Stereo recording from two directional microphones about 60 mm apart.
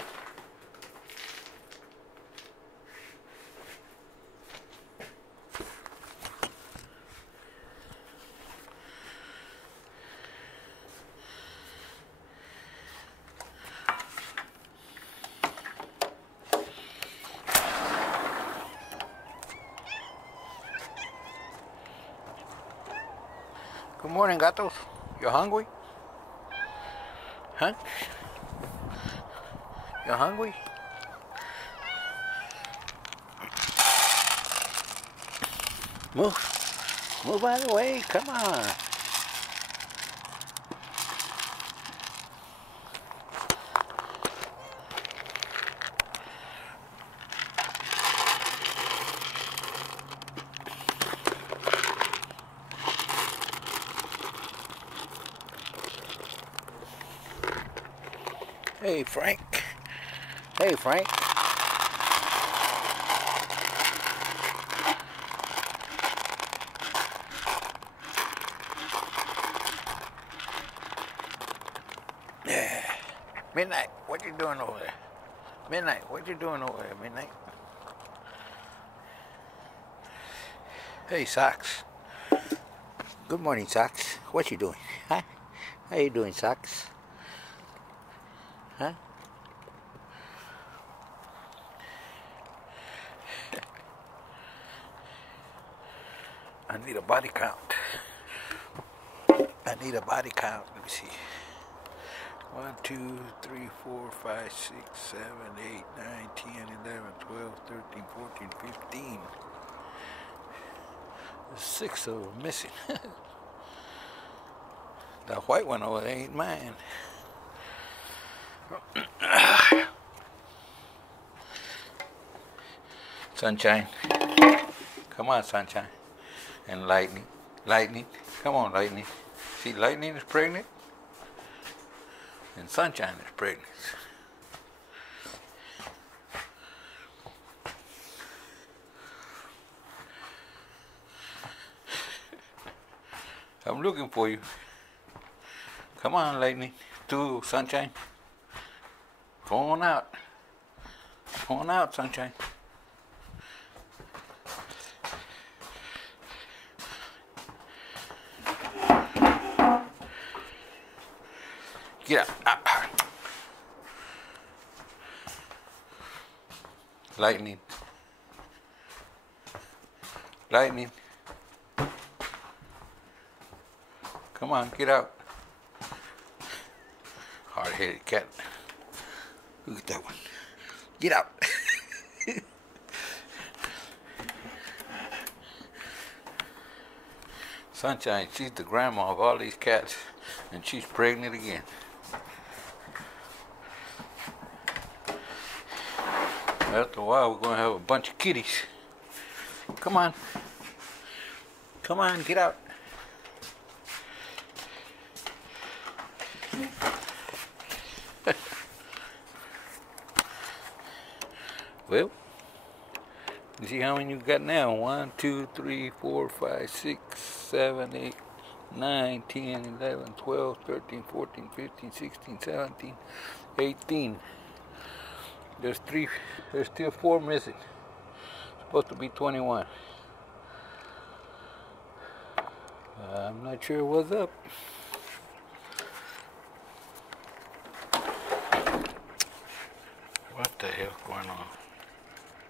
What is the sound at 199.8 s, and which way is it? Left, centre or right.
Speech, centre.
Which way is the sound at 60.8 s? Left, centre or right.
Right.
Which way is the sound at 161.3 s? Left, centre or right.
Centre.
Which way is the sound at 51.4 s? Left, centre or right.
Left.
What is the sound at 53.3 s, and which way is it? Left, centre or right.
Crumpling, left.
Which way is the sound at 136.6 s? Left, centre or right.
Centre.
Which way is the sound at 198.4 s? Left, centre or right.
Centre.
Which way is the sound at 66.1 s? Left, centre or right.
Centre.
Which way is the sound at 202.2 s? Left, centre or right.
Centre.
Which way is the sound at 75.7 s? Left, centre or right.
Left.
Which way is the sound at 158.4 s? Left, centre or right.
Left.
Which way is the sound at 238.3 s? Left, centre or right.
Right.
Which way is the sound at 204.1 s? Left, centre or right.
Centre.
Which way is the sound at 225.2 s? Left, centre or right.
Centre.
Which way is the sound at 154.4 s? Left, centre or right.
Centre.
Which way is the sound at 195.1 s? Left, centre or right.
Centre.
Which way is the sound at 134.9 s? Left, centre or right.
Centre.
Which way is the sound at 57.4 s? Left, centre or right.
Left.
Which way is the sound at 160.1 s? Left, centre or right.
Centre.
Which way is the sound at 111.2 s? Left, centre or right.
Centre.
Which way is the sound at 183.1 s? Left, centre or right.
Centre.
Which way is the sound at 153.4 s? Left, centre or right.
Centre.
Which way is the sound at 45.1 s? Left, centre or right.
Centre.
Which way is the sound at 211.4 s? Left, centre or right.
Centre.